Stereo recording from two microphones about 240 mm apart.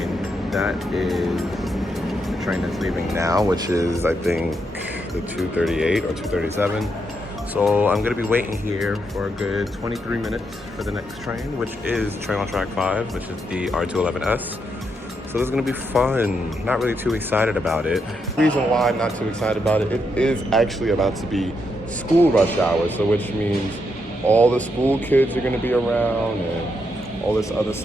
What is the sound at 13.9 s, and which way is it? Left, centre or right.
Speech, centre.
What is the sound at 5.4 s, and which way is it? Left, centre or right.
Speech, centre.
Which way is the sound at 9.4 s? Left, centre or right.
Centre.